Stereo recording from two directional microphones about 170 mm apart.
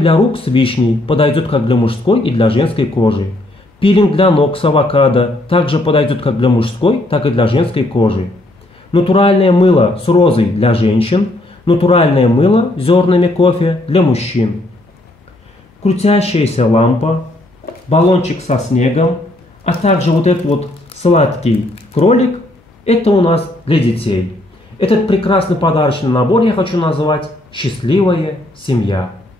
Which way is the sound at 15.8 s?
40° left (ahead or behind).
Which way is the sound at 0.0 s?
30° left (ahead or behind).